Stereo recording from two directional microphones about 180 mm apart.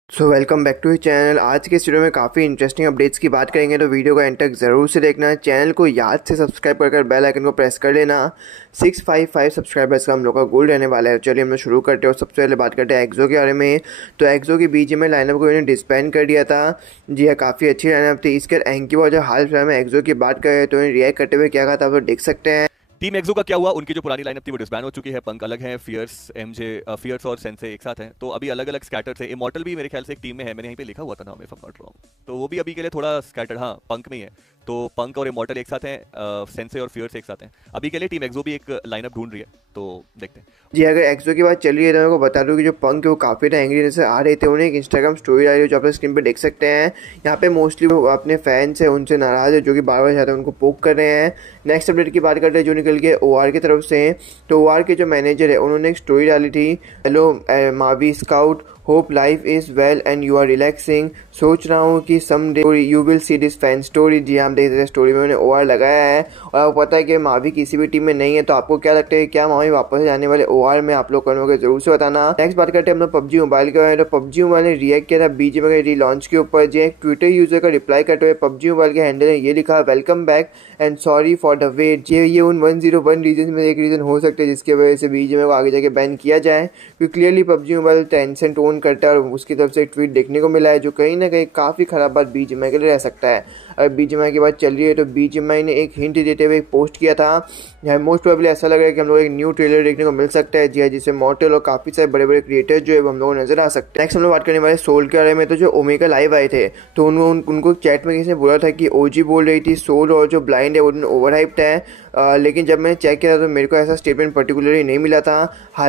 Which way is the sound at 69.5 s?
35° right (ahead or behind).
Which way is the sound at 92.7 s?
35° right (ahead or behind).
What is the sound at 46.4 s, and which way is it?
Speech, 45° right (ahead or behind).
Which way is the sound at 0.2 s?
50° right (ahead or behind).